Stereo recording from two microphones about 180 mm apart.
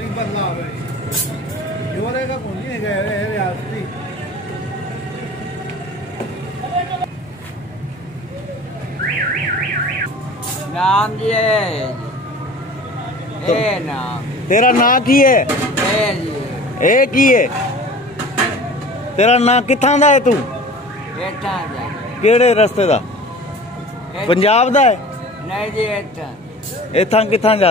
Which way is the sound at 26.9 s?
35° left (ahead or behind).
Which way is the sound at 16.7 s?
50° left (ahead or behind).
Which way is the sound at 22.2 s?
35° left (ahead or behind).